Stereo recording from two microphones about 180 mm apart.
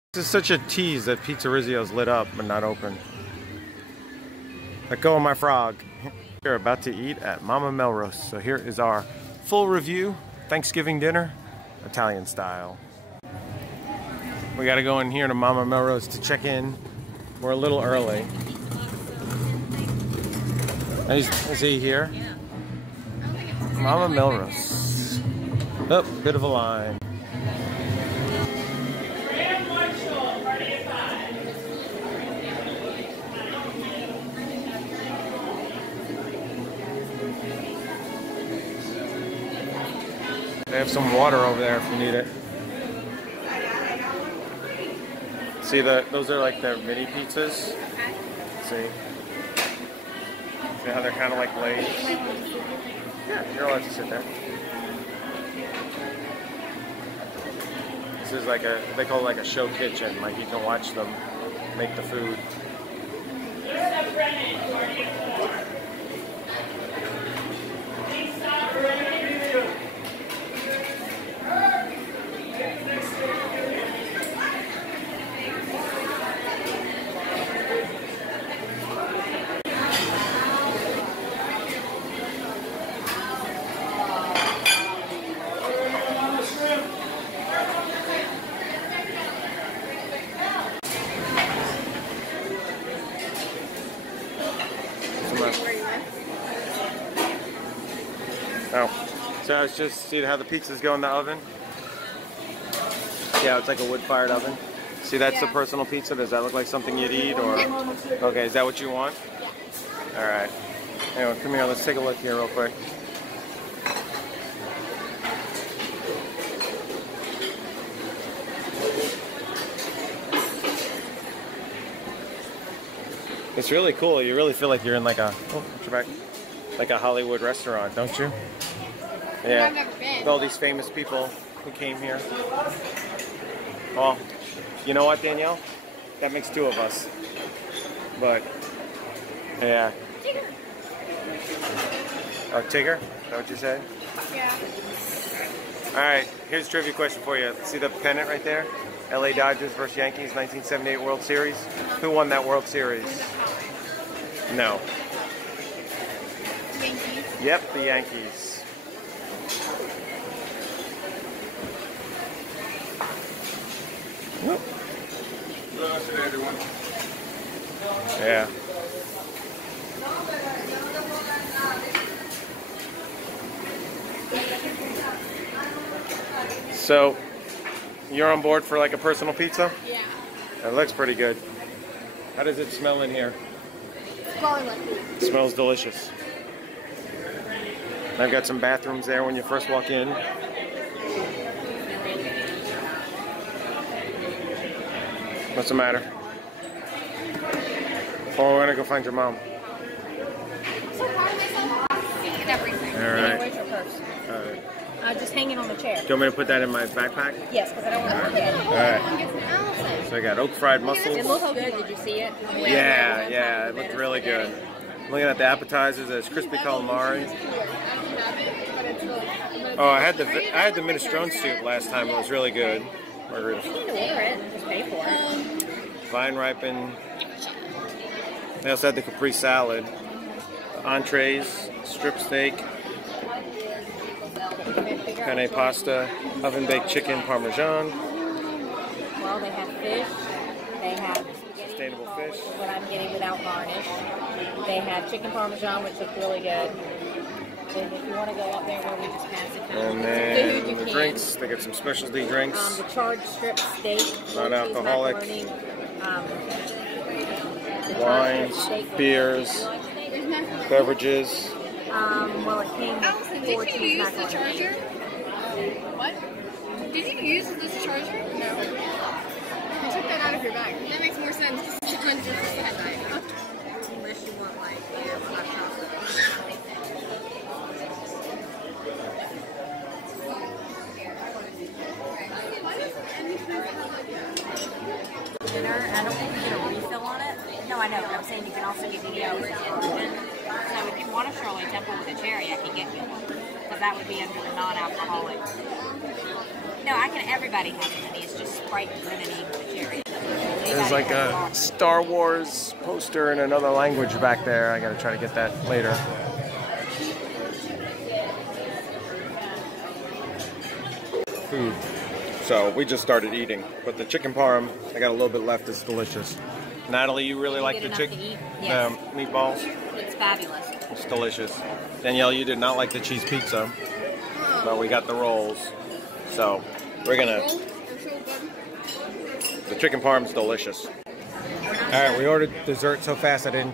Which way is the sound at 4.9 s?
15° right (ahead or behind).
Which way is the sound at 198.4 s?
25° right (ahead or behind).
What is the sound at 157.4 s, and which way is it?
Speech, 15° right (ahead or behind).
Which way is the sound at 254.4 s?
5° right (ahead or behind).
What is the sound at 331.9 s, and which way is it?
Speech, centre (ahead or behind).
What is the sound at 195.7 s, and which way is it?
Speech, 20° right (ahead or behind).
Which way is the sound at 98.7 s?
10° right (ahead or behind).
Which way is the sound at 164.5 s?
40° right (ahead or behind).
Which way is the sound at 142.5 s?
15° right (ahead or behind).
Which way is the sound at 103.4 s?
15° left (ahead or behind).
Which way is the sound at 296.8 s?
Centre (ahead or behind).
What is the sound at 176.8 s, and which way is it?
Speech, 5° right (ahead or behind).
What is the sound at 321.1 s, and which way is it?
Speech, 5° right (ahead or behind).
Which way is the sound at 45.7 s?
20° right (ahead or behind).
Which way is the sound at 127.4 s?
15° right (ahead or behind).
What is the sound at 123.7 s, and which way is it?
Speech, 60° right (ahead or behind).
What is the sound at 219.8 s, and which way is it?
Speech, 5° right (ahead or behind).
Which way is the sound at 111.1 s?
10° left (ahead or behind).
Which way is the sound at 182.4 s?
85° right.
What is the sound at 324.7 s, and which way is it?
Speech, 10° left (ahead or behind).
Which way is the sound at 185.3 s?
50° right (ahead or behind).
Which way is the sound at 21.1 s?
25° right (ahead or behind).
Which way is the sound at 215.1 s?
10° right (ahead or behind).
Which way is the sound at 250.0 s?
5° right (ahead or behind).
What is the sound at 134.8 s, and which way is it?
Speech, 35° right (ahead or behind).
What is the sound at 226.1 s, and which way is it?
Speech, 5° right (ahead or behind).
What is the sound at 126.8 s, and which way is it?
Speech, 30° right (ahead or behind).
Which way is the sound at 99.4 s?
30° right (ahead or behind).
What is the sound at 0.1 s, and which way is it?
Speech, centre (ahead or behind).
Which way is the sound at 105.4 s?
15° left (ahead or behind).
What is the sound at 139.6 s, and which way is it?
Speech, 35° right (ahead or behind).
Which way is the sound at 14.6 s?
5° right (ahead or behind).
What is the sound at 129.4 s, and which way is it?
Speech, 25° right (ahead or behind).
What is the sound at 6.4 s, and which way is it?
Speech, centre (ahead or behind).